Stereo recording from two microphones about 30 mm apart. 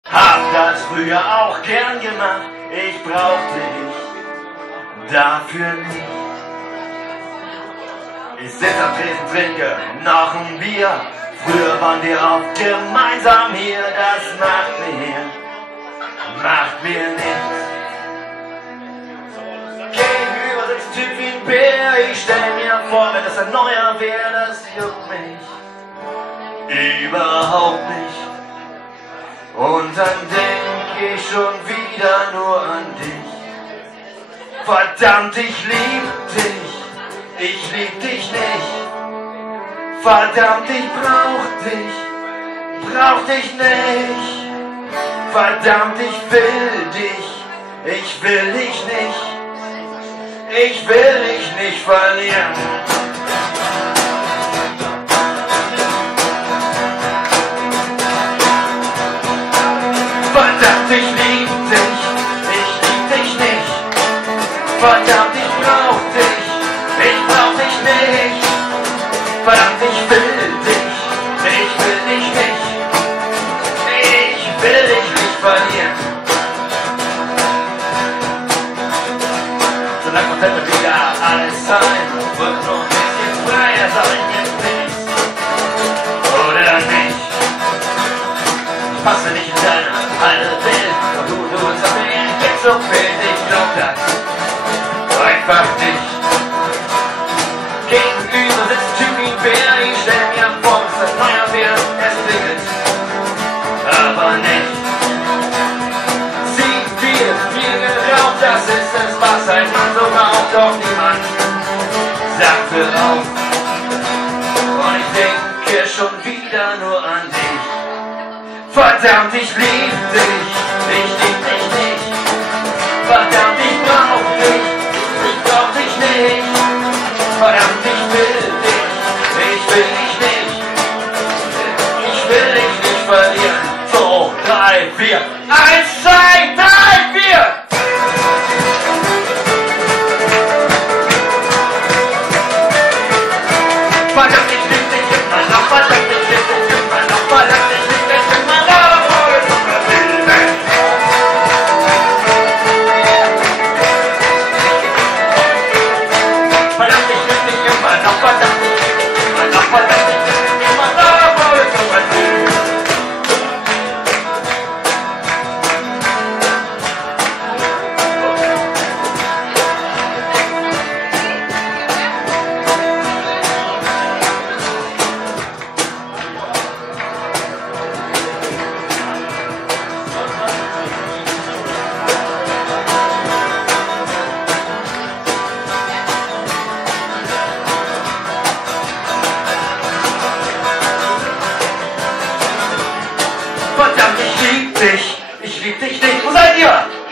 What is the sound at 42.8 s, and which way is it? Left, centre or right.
Speech, centre.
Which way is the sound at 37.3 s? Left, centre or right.
Centre.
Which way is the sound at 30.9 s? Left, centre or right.
Centre.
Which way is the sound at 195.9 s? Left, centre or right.
Centre.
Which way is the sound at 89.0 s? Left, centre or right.
Centre.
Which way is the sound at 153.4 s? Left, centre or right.
Centre.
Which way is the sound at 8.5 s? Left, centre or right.
Centre.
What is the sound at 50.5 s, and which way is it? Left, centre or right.
Music, centre.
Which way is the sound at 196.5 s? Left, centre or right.
Centre.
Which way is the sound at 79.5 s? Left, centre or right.
Centre.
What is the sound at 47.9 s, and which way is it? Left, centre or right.
Speech, centre.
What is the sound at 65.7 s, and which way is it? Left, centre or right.
Music, centre.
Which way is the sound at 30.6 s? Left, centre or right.
Centre.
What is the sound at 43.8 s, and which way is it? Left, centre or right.
Music, centre.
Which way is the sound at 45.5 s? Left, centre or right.
Centre.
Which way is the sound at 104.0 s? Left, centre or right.
Centre.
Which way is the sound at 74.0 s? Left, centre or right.
Centre.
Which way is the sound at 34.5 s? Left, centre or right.
Centre.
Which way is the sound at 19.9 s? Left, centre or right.
Centre.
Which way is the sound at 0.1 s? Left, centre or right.
Centre.